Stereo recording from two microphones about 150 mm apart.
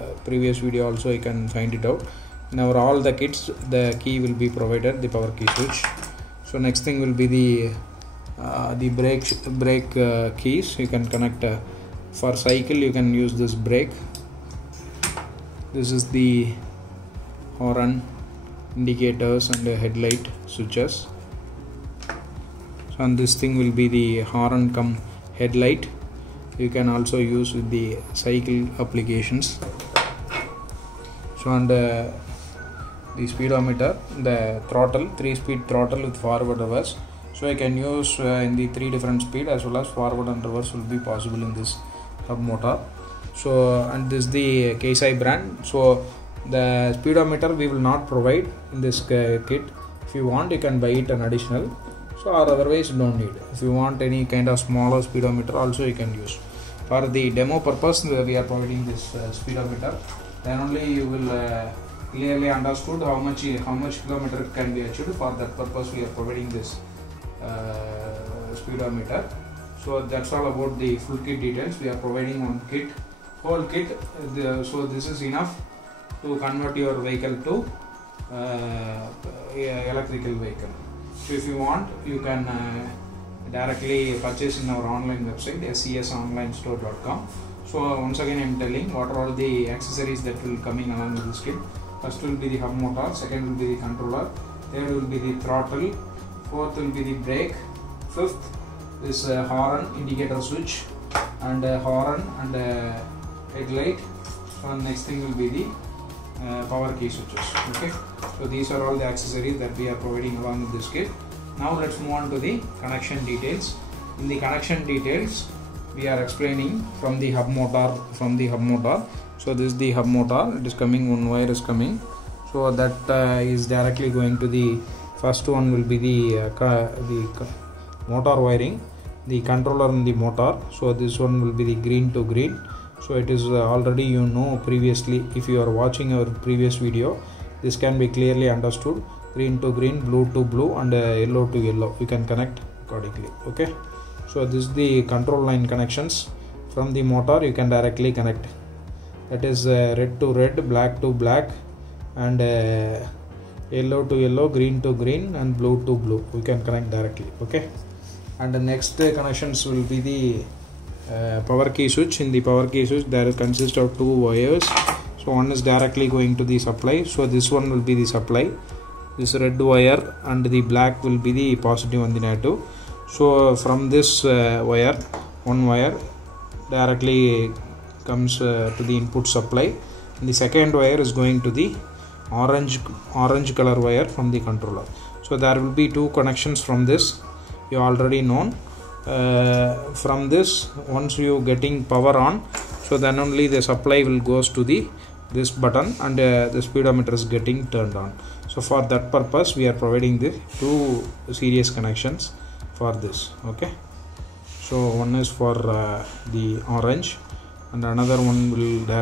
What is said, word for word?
previous video also you can find it out. Now all the kits, the key will be provided, the power key switch. So next thing will be the uh, the brake brake uh, keys. You can connect uh, for cycle, you can use this brake. This is the horn, indicators and the headlight switches. So and this thing will be the horn come headlight. You can also use with the cycle applications. So and uh, the speedometer, the throttle, three speed throttle with forward reverse. So I can use uh, in the three different speed as well as forward and reverse will be possible in this hub motor. So and this is the Keisai brand. So the speedometer we will not provide in this uh, kit. If you want, you can buy it an additional. So or otherwise you don't need. If you want any kind of smaller speedometer also you can use. For the demo purpose we are providing this uh, speedometer. Then only you will uh, clearly understood how much how much kilometer can be achieved. For that purpose we are providing this uh, speedometer. So that's all about the full kit details. We are providing one kit, whole kit. The, so this is enough to convert your vehicle to uh, electrical vehicle. So if you want, you can uh, directly purchase in our online website s c s online store dot com. So once again I am telling what are all the accessories that will coming along with this kit. First will be the hub motor, second will be the controller, third will be the throttle, fourth will be the brake, fifth is uh, horn, indicator switch and uh, horn and uh, headlight. So next thing will be the uh, power key switches. Okay, so these are all the accessories that we are providing along with this kit. Now let's move on to the connection details. In the connection details we are explaining from the hub motor, from the hub motor. So this is the hub motor, it is coming, one wire is coming. So that uh, is directly going to the first one will be the uh, the motor wiring, the controller in the motor. So this one will be the green to green. So it is uh, already you know previously, if you are watching our previous video, this can be clearly understood. Green to green, blue to blue and uh, yellow to yellow. You can connect accordingly. Okay. So this is the control line connections. From the motor you can directly connect. That is uh, red to red, black to black and uh, yellow to yellow, green to green and blue to blue. We can connect directly. Okay. And the next uh, connections will be the uh, power key switch. In the power key switch there consists of two wires. So one is directly going to the supply. So this one will be the supply. This red wire and the black will be the positive and the negative. So from this uh, wire, one wire directly comes uh, to the input supply. And the second wire is going to the orange orange color wire from the controller. So there will be two connections from this. You already known. Uh, from this, once you getting power on, so then only the supply will goes to the this button and uh, the speedometer is getting turned on. So for that purpose we are providing the two series connections for this. Okay, so one is for uh, the orange and another one will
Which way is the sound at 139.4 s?
50° left (ahead or behind).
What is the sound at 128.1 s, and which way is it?
Speech, 40° left (ahead or behind).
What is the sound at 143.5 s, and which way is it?
A man's voice, 50° left (ahead or behind).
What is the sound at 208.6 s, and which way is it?
Speech, 45° left (ahead or behind).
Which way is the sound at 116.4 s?
90° left.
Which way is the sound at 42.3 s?
40° left (ahead or behind).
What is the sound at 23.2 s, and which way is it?
Speech, 50° left (ahead or behind).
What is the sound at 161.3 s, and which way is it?
Speech, 60° left (ahead or behind).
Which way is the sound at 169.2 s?
40° left (ahead or behind).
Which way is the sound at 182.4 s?
40° left (ahead or behind).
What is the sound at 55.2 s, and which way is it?
Speech, 55° left (ahead or behind).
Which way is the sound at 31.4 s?
50° left (ahead or behind).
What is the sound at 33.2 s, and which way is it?
Speech, 35° left (ahead or behind).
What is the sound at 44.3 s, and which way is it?
Speech, 50° left (ahead or behind).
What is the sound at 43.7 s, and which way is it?
Speech, 15° left (ahead or behind).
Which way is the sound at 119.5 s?
50° left (ahead or behind).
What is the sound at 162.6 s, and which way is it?
Speech, 55° left (ahead or behind).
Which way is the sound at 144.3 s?
40° left (ahead or behind).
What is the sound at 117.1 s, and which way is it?
Speech, 65° left (ahead or behind).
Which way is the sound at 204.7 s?
40° left (ahead or behind).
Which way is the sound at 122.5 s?
30° left (ahead or behind).